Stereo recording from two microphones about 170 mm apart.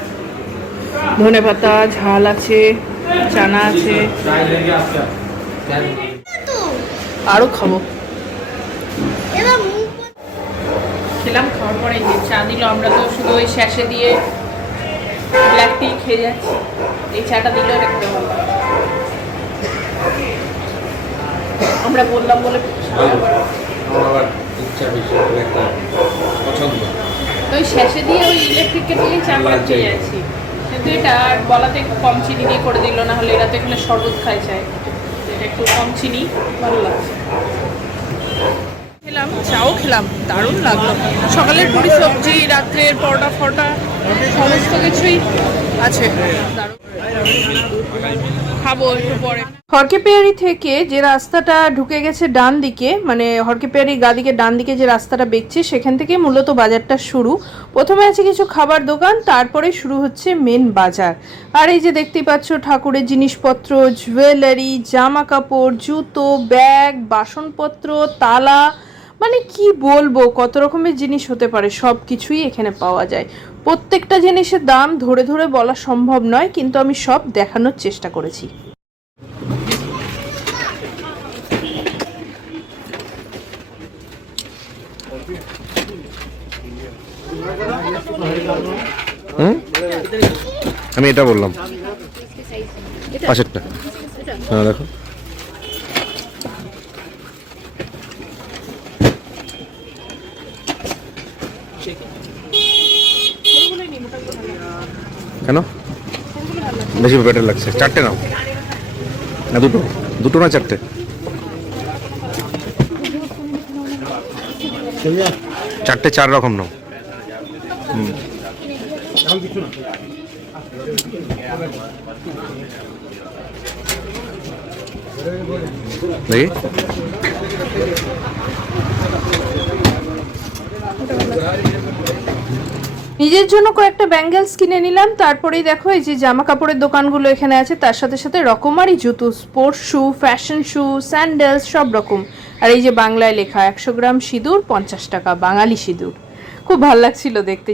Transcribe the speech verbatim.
ধনেপাতা ঝাল আছে, চানা আছে, আরো খাবো। খেলাম, খাওয়ার পরে যে চা দিল, আমরা তো শুধু ওই শেষে দিয়ে ব্ল্যাক টি খেয়ে যাচ্ছি। এই চাটা দিলেও দেখতে ভালো। আমরা বললাম বলে ওই শেষে দিয়ে ওই ইলেকট্রিক কেটলি চা করে খেয়ে যাচ্ছি, কিন্তু এটা আর বলাতে একটু কম চিনি দিয়ে করে দিল, না হলে এরা তো এখানে শরবত খায় চায়, এটা একটু কম চিনি, ভালো লাগছে। খেলাম, চাও খেলাম, দারুণ লাগলো। সকালের পুরি সবজি, রাত্রের পরোটা ফরোটা সমস্ত কিছুই আছে, দারুণ। খাবো একটু পরে। হরকেপেয়ারি থেকে যে রাস্তাটা ঢুকে গেছে ডান দিকে, মানে হরকেপেয়ারি গা দিকে ডান দিকে যে রাস্তাটা বেঁকছে, সেখান থেকে মূলত বাজারটা শুরু। প্রথমে আছে কিছু খাবার দোকান, তারপরে শুরু হচ্ছে মেন বাজার। আর এই যে দেখতেই পাচ্ছ ঠাকুরের জিনিসপত্র, জুয়েলারি, জামা কাপড়, জুতো, ব্যাগ, বাসনপত্র, তালা, মানে কি বলবো কত রকমের জিনিস হতে পারে, সব কিছুই এখানে পাওয়া যায়। প্রত্যেকটা জিনিসের দাম ধরে ধরে বলা সম্ভব নয়, কিন্তু আমি সব দেখানোর চেষ্টা করেছি। আমি এটা বললাম পাশেরটা, হ্যাঁ দেখো কেন বেশি বেটার লাগছে। চারটে নাও না, দুটো দুটো না চারটে? চারটে চার রকম নাও। দেখি নিজের জন্য কয়েকটা ব্যাঙ্গেলস কিনে নিলাম। তারপরেই দেখো এই যে জামা কাপড়ের দোকানগুলো এখানে আছে, তার সাথে সাথে রকমারি জুতো, স্পোর্টস শু, ফ্যাশন শু, স্যান্ডেলস, সব রকম। আর এই যে বাংলায় লেখা একশো গ্রাম সিঁদুর পঞ্চাশ টাকা, বাঙালি সিঁদুর, খুব ভালো লাগছিল দেখতে।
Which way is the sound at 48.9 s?
20° left (ahead or behind).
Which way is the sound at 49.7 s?
Centre (ahead or behind).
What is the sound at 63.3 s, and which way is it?
A woman's voice, centre (ahead or behind).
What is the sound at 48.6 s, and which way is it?
Speech, 10° left (ahead or behind).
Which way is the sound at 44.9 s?
30° left (ahead or behind).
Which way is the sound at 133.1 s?
Centre (ahead or behind).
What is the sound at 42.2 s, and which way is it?
Speech, 15° left (ahead or behind).